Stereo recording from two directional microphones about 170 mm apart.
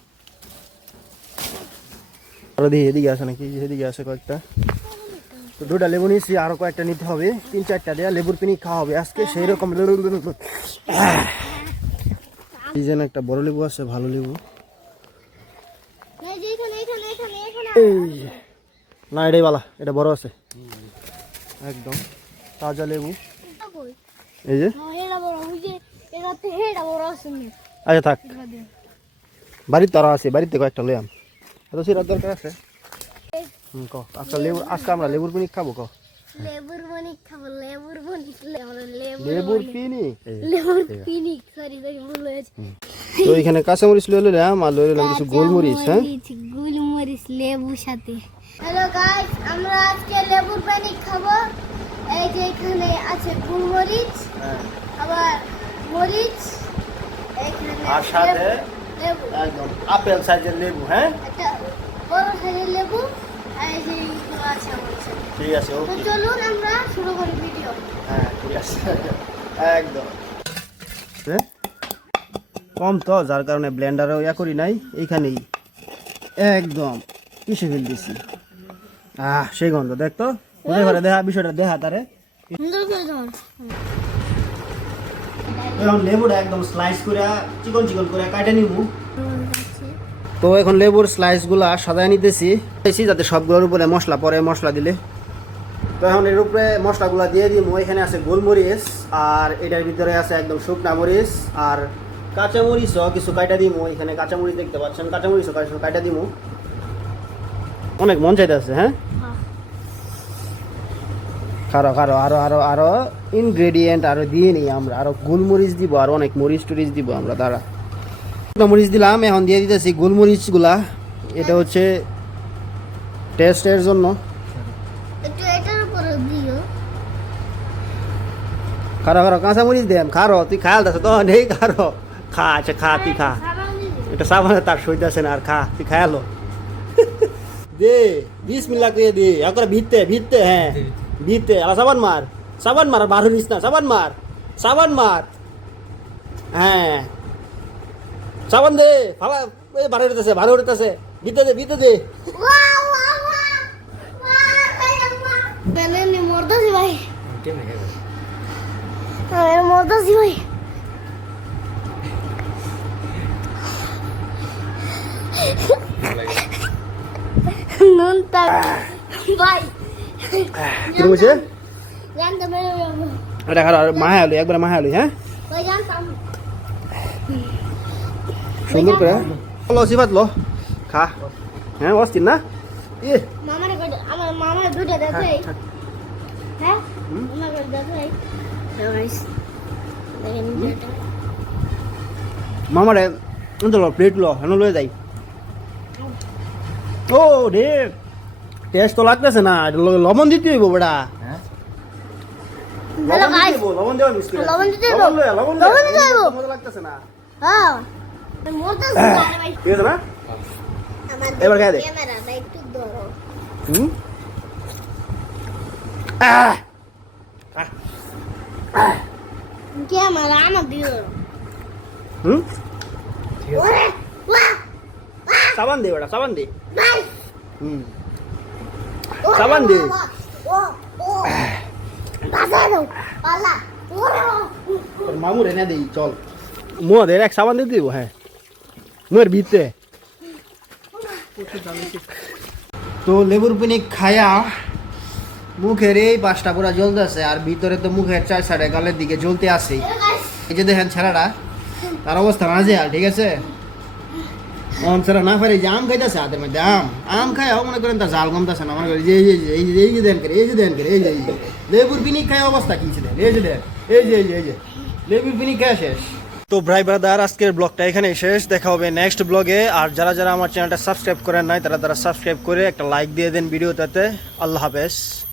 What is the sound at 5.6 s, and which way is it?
Speech, 10° right (ahead or behind).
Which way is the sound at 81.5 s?
30° right (ahead or behind).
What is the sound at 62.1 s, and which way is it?
Child singing, 20° left (ahead or behind).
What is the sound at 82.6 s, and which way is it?
Speech, 90° right.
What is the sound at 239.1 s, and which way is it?
Speech, 5° right (ahead or behind).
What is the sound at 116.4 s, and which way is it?
Speech, 5° right (ahead or behind).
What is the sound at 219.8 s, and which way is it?
A child's voice, 25° left (ahead or behind).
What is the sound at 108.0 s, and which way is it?
A man's voice, 5° right (ahead or behind).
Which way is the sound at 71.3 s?
10° right (ahead or behind).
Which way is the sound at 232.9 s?
20° right (ahead or behind).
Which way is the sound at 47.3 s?
50° right (ahead or behind).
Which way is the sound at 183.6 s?
40° right (ahead or behind).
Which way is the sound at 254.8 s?
10° right (ahead or behind).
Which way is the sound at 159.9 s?
Centre (ahead or behind).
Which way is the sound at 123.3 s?
10° left (ahead or behind).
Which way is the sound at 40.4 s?
15° right (ahead or behind).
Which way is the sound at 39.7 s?
15° right (ahead or behind).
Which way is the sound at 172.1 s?
45° right (ahead or behind).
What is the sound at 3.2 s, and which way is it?
Speech, centre (ahead or behind).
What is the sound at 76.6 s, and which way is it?
Speech, 35° right (ahead or behind).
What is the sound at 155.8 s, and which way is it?
Child singing, 55° right (ahead or behind).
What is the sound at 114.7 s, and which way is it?
Speech, 20° left (ahead or behind).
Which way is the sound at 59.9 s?
10° right (ahead or behind).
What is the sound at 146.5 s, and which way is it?
A man's voice, 30° right (ahead or behind).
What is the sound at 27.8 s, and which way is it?
Speech, centre (ahead or behind).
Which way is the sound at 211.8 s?
50° right (ahead or behind).